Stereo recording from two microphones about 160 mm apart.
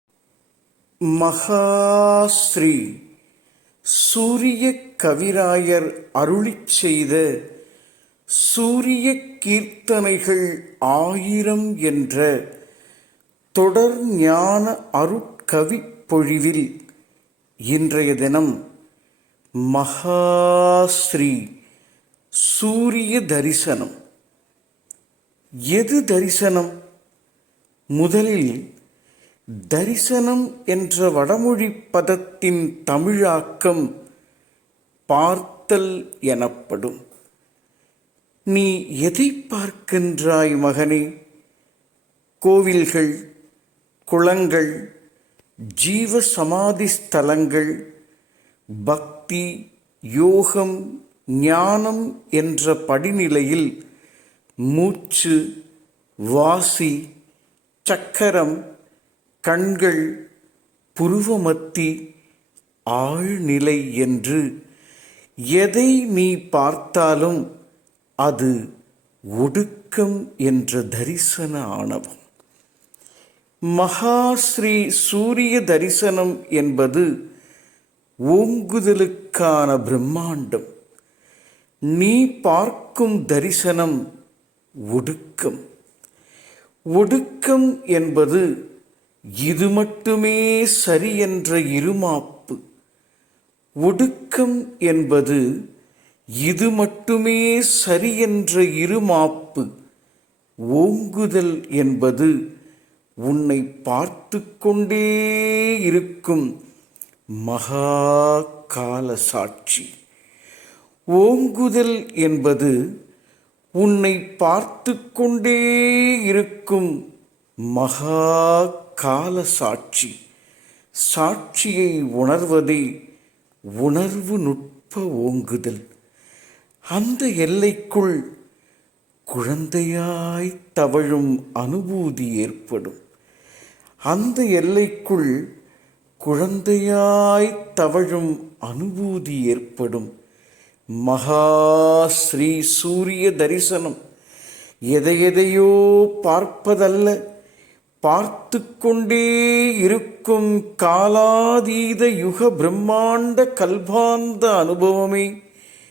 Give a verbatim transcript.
மகாஸ்ரீ சூரிய கவிராயர் அருளிச் செய்த சூரிய கீர்த்தனைகள் ஆயிரம் என்ற தொடர் ஞான அருட்கவிப் பொழிவில் இன்றைய தினம் மகாஸ்ரீ சூரிய தரிசனம். எது தரிசனம்? முதலில் தரிசனம் என்ற வடமொழி பதத்தின் தமிழாக்கம் பார்த்தல் எனப்படும். நீ எதை பார்க்கின்றாய் மகனே? கோவில்கள், குளங்கள், ஜீவ சமாதி ஸ்தலங்கள், பக்தி, யோகம், ஞானம் என்ற படிநிலையில் மூச்சு, வாசி, சக்கரம், கண்கள், புருவமத்தி, ஆழ்நிலை என்று எதை நீ பார்த்தாலும் அது ஒடுக்கம் என்ற தரிசன ஆணவம். மகாஸ்ரீ சூரிய தரிசனம் என்பது ஓங்குதலுக்கான பிரம்மாண்டம். நீ பார்க்கும் தரிசனம் ஒடுக்கம். ஒடுக்கம் என்பது இது மட்டுமே சரி என்ற இருமாப்பு. ஒடுக்கம் என்பது இது மட்டுமே சரி என்ற இருமாப்பு. ஓங்குதல் என்பது உன்னை பார்த்து கொண்டே இருக்கும் மகா கால சாட்சி. ஓங்குதல் என்பது உன்னை பார்த்து கொண்டே இருக்கும் மகா கால சாட்சி. சாட்சியை உணர்வதே உணர்வு நுட்ப ஓங்குதல். அந்த எல்லைக்குள் குழந்தையாய் தவழும் அனுபூதி ஏற்படும். அந்த எல்லைக்குள் குழந்தையாய் தவழும் அனுபூதி ஏற்படும். மகாஸ்ரீ சூரிய தரிசனம் எதையெதையோ பார்ப்பதல்ல, பார்த்து கொண்டே இருக்கும் காலாதீத யுக பிரம்மாண்ட கல்பாந்த அனுபவமே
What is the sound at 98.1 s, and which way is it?
Mantra, 20° right (ahead or behind).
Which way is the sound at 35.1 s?
15° right (ahead or behind).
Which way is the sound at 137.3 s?
20° right (ahead or behind).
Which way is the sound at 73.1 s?
10° right (ahead or behind).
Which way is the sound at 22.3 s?
15° right (ahead or behind).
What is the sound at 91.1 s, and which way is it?
Mantra, 20° right (ahead or behind).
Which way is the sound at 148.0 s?
20° right (ahead or behind).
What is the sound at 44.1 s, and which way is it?
Speech, 15° right (ahead or behind).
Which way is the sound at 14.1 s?
20° right (ahead or behind).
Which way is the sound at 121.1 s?
20° right (ahead or behind).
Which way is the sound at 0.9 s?
20° right (ahead or behind).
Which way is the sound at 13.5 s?
25° right (ahead or behind).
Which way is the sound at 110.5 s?
15° right (ahead or behind).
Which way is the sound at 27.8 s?
15° right (ahead or behind).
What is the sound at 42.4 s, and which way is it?
Speech, 15° right (ahead or behind).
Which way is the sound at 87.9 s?
20° right (ahead or behind).